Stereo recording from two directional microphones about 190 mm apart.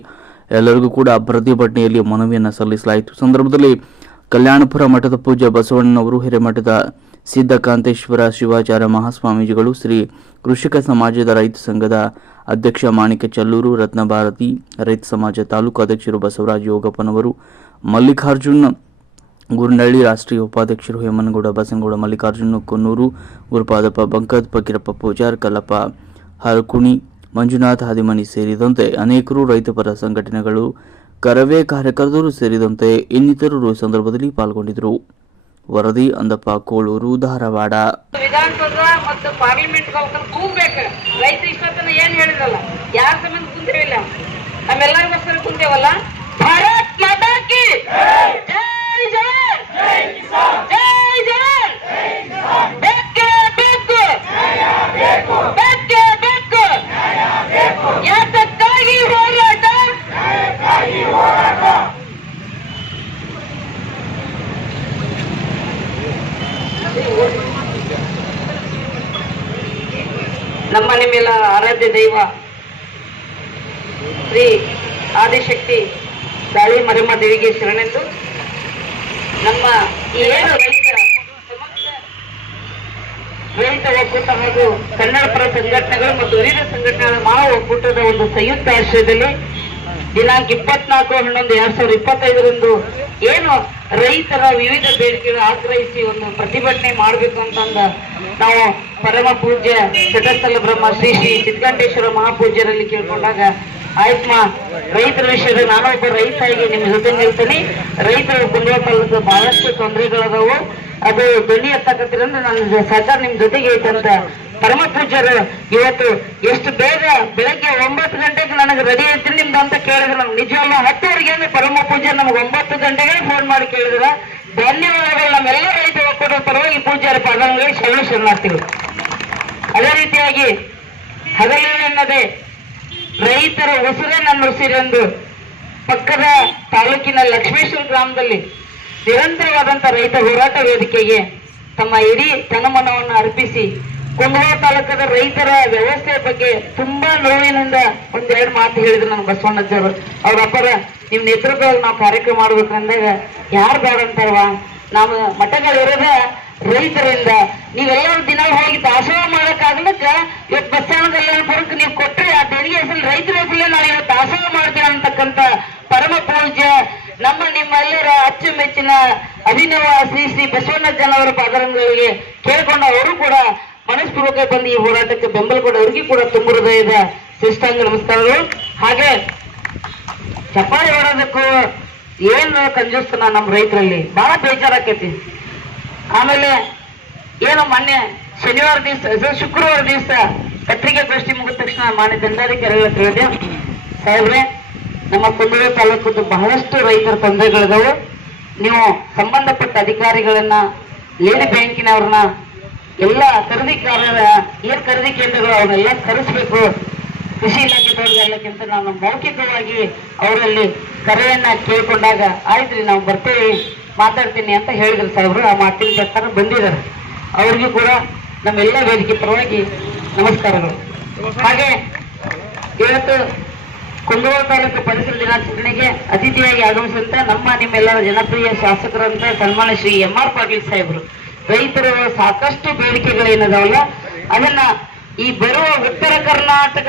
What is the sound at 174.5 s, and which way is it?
A man's voice, 55° left (ahead or behind).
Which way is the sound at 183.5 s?
60° left (ahead or behind).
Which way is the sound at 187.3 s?
55° left (ahead or behind).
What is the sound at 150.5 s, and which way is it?
A man's voice, 55° left (ahead or behind).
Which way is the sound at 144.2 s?
55° left (ahead or behind).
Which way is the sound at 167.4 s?
55° left (ahead or behind).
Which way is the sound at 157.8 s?
55° left (ahead or behind).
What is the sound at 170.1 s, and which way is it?
A man's voice, 55° left (ahead or behind).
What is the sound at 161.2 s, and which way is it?
A man's voice, 55° left (ahead or behind).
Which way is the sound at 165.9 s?
55° left (ahead or behind).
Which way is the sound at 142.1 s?
55° left (ahead or behind).